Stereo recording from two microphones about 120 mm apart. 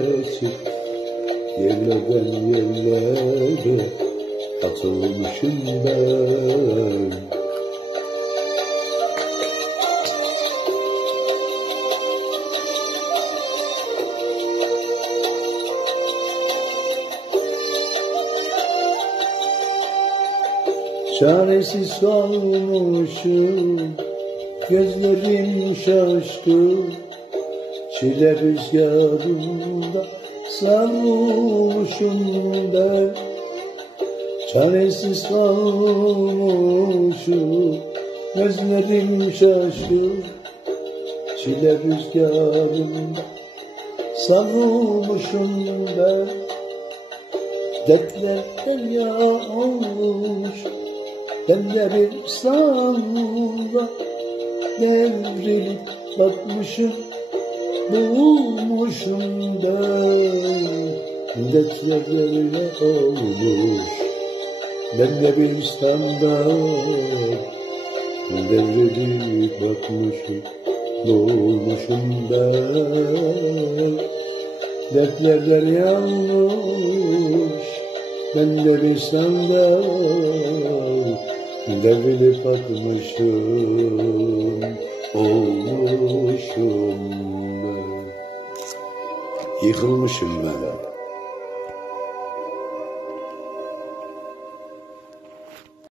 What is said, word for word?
Yerlerden yerlere atılmışım ben. Çaresiz kalmışım, gözlerim şaştı, çile rüzgarında sarılmışım ben. Çaresiz kalmışım, gözlerim şaştı, çile rüzgarında sarılmışım ben. Dertlerden yağmış ellerim sağında devrilip batmışım, bulmuşum ben. Dertlerle olmuş benle bir standart, devrilip batmışım, bulmuşum ben. Dertlerden yanmış bende bir sandal, devrilip atmışım, olmuşum ben. Yıkılmışım ben.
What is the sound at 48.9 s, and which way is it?
Music, 40° left (ahead or behind).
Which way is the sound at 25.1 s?
45° left (ahead or behind).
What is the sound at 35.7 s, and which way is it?
Music, 55° left (ahead or behind).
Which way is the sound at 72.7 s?
40° left (ahead or behind).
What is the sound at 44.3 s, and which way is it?
Music, 40° left (ahead or behind).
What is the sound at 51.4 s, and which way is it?
Music, 40° left (ahead or behind).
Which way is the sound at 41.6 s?
40° left (ahead or behind).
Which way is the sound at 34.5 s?
45° left (ahead or behind).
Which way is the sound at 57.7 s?
35° left (ahead or behind).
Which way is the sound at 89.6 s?
40° left (ahead or behind).